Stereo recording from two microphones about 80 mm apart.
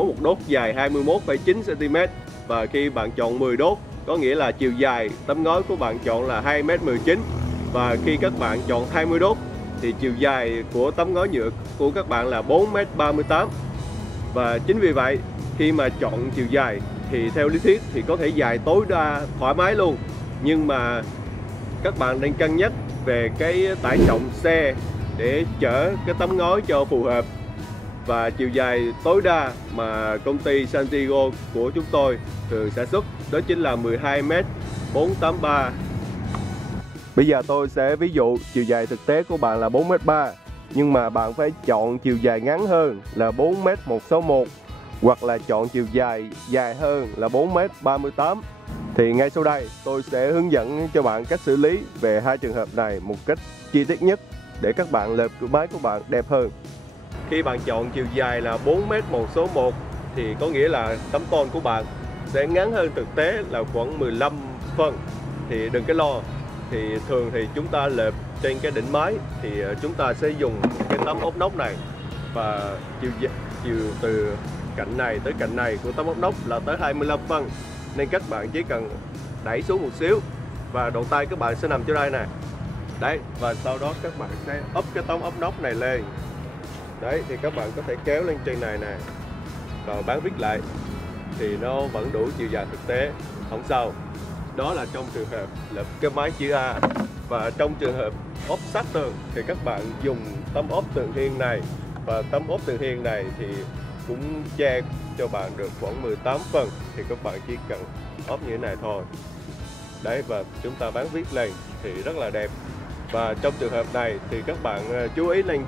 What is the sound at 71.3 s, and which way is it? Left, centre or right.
Speech, centre.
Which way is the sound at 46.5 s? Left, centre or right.
Right.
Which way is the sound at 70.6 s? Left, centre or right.
Right.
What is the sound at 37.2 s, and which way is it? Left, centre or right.
Speech, right.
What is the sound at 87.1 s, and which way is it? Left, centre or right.
Speech, centre.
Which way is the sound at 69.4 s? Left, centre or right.
Centre.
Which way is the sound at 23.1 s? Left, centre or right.
Centre.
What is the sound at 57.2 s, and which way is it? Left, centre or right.
Speech, centre.